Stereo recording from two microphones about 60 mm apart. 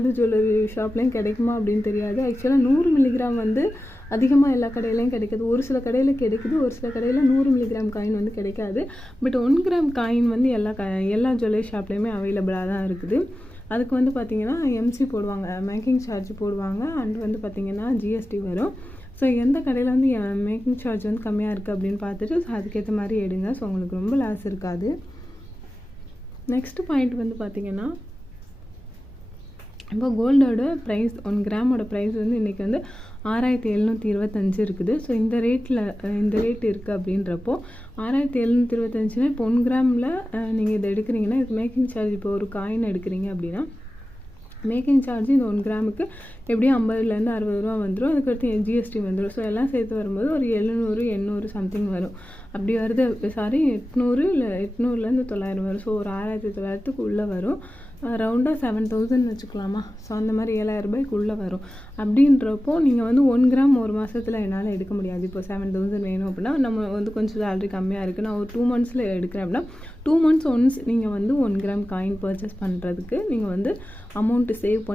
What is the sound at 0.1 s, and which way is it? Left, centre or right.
A woman's voice, left.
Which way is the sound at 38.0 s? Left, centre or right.
Left.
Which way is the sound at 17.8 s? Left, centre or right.
Left.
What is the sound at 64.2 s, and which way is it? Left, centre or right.
Speech, left.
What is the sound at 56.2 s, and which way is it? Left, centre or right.
A woman's voice, left.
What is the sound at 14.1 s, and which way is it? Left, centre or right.
A woman's voice, left.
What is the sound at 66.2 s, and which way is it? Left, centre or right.
A woman's voice, centre.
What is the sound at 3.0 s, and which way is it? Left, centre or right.
A woman's voice, left.